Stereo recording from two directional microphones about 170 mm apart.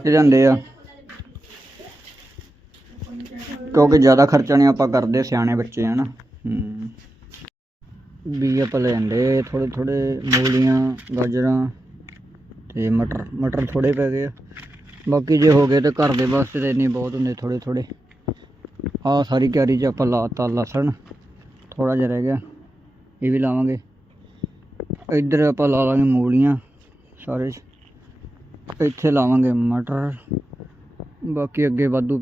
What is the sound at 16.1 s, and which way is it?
Speech, 15° right (ahead or behind).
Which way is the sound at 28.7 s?
15° right (ahead or behind).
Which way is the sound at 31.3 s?
15° right (ahead or behind).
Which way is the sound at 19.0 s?
25° right (ahead or behind).